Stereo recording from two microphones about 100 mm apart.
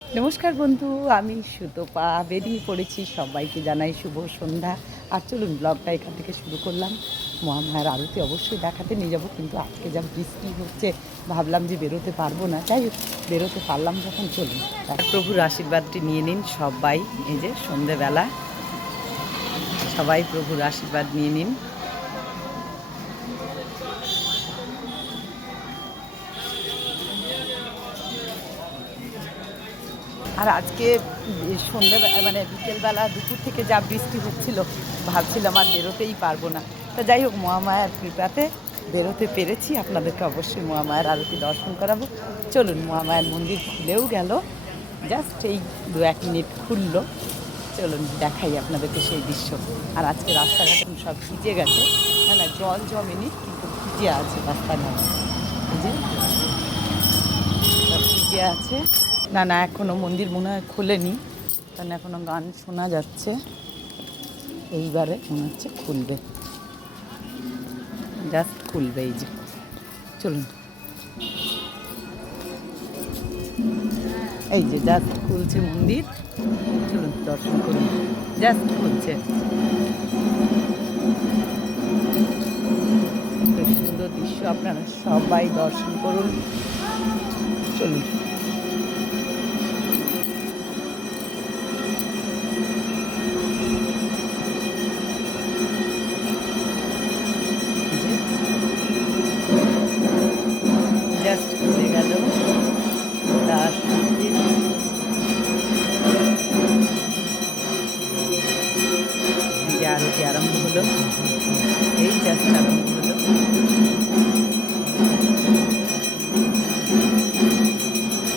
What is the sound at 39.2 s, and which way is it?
Speech, 10° right (ahead or behind).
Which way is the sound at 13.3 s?
20° right (ahead or behind).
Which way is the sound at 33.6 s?
15° right (ahead or behind).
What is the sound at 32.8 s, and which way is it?
Speech, 5° right (ahead or behind).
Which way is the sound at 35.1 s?
15° right (ahead or behind).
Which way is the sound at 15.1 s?
15° left (ahead or behind).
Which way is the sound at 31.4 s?
20° right (ahead or behind).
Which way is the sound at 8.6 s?
35° right (ahead or behind).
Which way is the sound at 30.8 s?
Centre (ahead or behind).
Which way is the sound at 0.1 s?
20° right (ahead or behind).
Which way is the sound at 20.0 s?
10° left (ahead or behind).